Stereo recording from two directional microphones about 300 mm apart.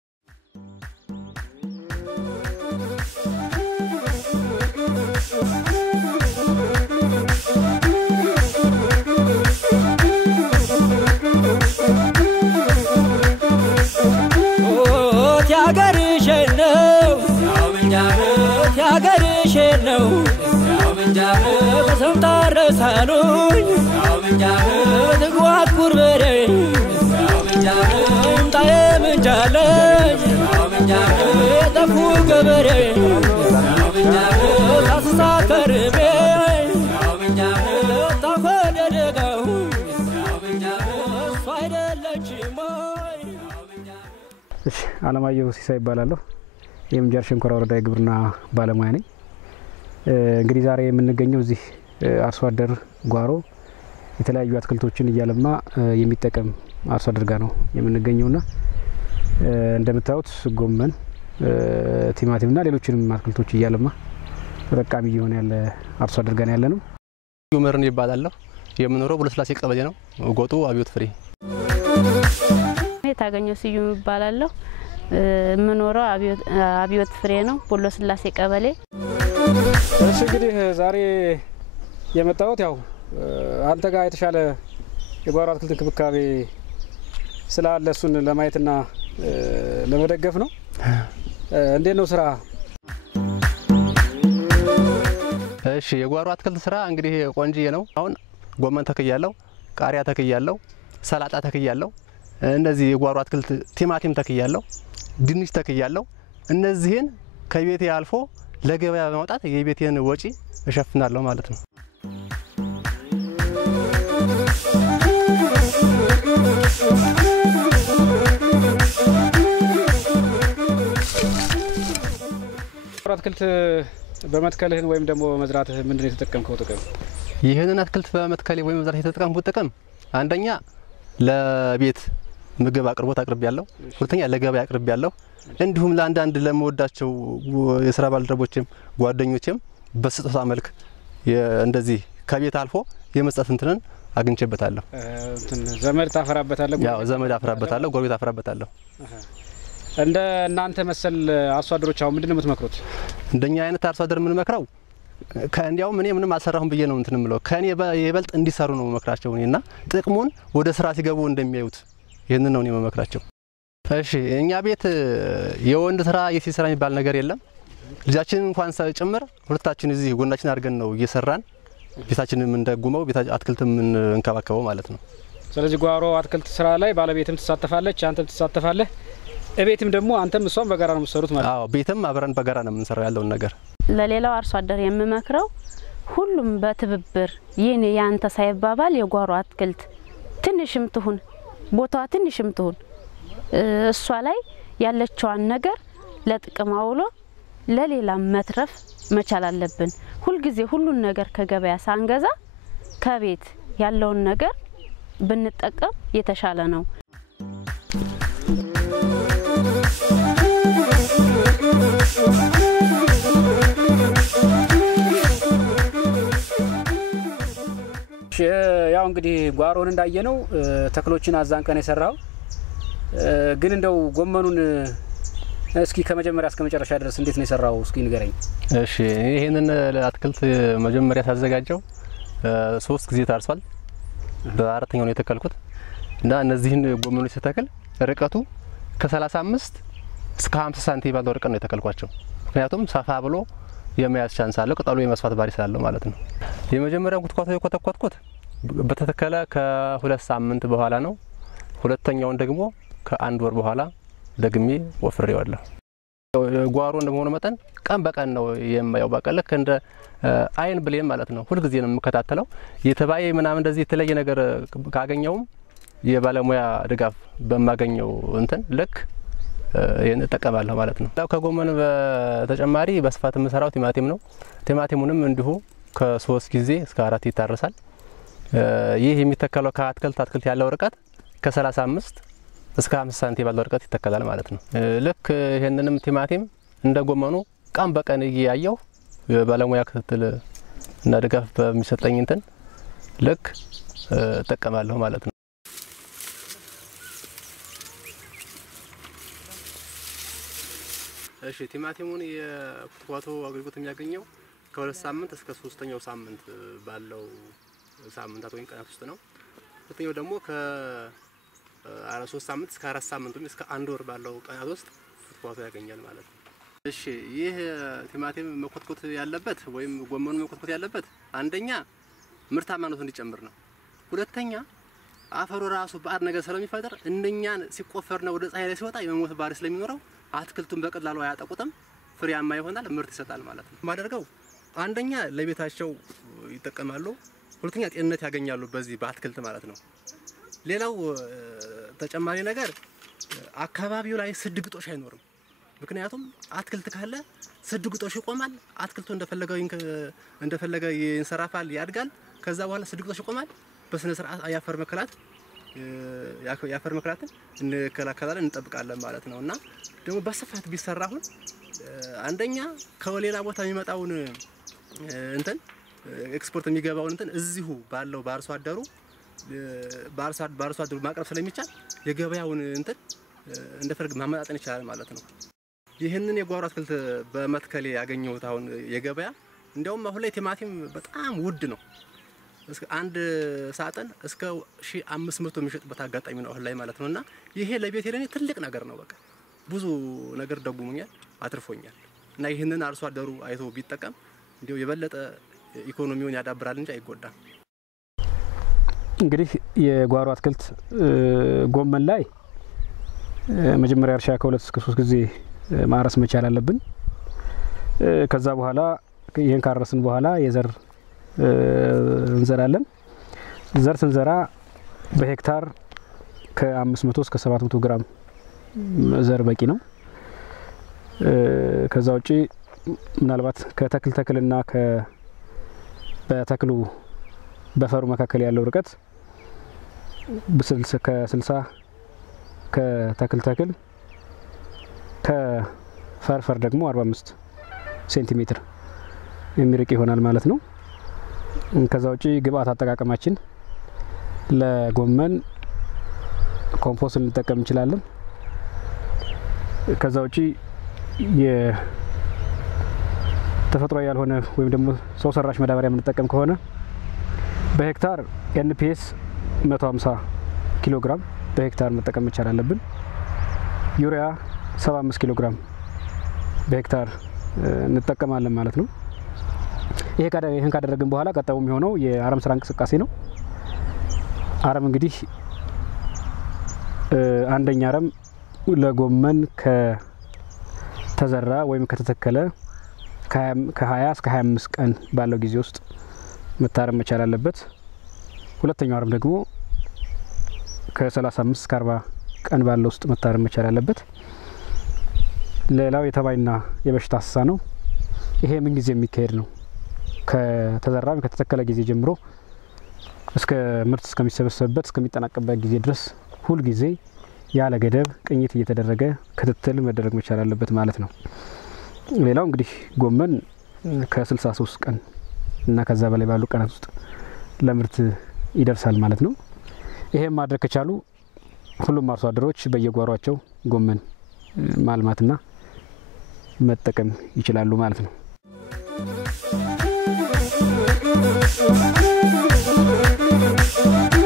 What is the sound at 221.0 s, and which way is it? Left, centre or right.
Speech, centre.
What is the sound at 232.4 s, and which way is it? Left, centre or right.
Speech, centre.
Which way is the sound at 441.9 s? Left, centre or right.
Left.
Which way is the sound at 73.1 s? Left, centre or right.
Centre.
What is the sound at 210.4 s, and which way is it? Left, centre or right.
Music, centre.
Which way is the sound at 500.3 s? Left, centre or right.
Centre.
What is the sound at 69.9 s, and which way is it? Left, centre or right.
Speech, centre.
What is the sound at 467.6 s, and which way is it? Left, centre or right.
Speech, centre.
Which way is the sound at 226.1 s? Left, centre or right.
Centre.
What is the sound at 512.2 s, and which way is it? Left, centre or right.
Speech, centre.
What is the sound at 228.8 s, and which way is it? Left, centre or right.
Speech, centre.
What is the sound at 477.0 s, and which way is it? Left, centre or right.
Speech, centre.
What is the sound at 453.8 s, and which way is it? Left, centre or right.
Speech, centre.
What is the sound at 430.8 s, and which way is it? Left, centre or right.
Speech, centre.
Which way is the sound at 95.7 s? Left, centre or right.
Centre.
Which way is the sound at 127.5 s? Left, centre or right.
Centre.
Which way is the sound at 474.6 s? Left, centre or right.
Left.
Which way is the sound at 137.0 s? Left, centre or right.
Left.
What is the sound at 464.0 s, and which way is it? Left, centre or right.
Speech, centre.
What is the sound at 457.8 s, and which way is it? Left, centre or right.
Speech, centre.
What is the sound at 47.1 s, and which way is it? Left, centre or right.
Speech, centre.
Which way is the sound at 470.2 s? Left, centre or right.
Centre.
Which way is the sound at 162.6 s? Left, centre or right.
Centre.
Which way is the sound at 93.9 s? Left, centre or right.
Centre.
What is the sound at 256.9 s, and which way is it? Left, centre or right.
Speech, centre.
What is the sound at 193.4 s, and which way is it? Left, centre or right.
Speech, centre.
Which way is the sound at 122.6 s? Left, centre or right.
Centre.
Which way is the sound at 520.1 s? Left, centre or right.
Centre.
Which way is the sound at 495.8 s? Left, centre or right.
Centre.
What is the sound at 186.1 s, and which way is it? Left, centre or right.
Speech, centre.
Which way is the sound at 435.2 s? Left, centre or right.
Centre.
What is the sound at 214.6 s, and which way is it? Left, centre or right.
Music, centre.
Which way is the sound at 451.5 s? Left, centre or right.
Centre.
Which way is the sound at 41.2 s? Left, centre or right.
Centre.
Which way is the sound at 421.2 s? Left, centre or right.
Centre.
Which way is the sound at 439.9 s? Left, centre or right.
Centre.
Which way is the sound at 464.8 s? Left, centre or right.
Centre.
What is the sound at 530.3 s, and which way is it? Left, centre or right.
Music, centre.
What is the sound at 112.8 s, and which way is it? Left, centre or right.
Livestock, centre.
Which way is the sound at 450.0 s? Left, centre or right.
Centre.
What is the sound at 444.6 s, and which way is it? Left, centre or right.
Speech, centre.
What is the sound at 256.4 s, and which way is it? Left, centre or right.
Speech, centre.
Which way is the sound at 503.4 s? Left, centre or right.
Centre.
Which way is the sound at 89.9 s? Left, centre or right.
Centre.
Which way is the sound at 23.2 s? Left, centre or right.
Centre.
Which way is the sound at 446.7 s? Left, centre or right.
Left.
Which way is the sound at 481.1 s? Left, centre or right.
Centre.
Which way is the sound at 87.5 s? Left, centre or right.
Centre.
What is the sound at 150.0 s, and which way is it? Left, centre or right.
Speech, centre.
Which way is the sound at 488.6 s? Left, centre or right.
Left.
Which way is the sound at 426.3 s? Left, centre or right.
Centre.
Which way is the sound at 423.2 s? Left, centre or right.
Centre.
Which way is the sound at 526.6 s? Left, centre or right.
Centre.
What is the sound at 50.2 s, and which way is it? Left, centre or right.
Speech, centre.